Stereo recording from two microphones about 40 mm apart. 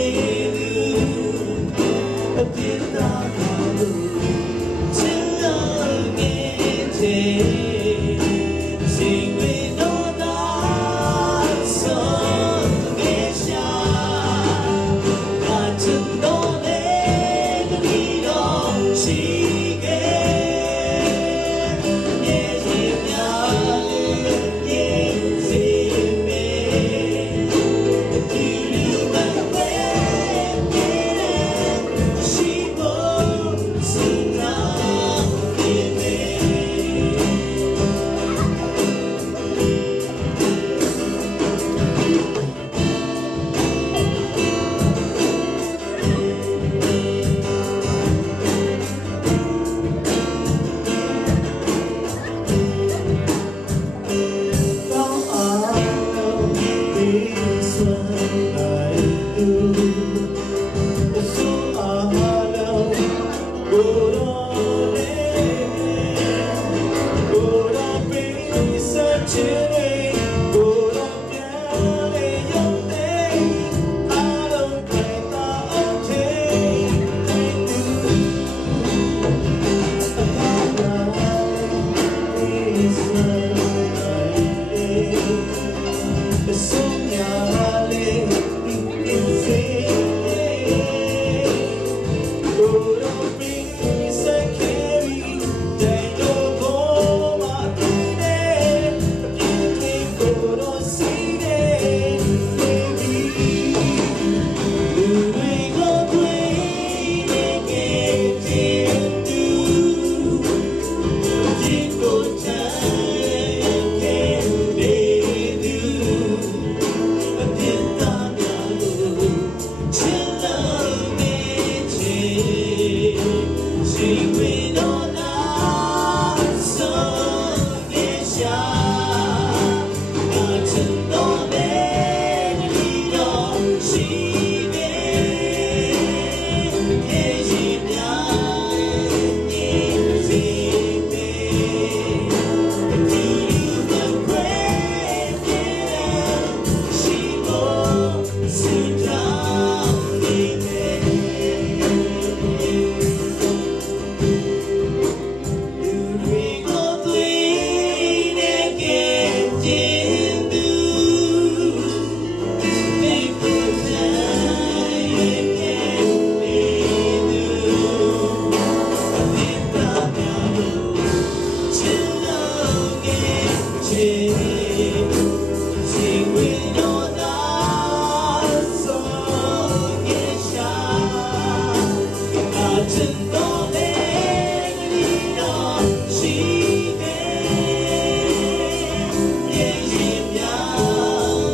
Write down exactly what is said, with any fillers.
Bir daha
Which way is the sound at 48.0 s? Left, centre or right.
Right.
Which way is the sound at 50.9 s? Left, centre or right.
Right.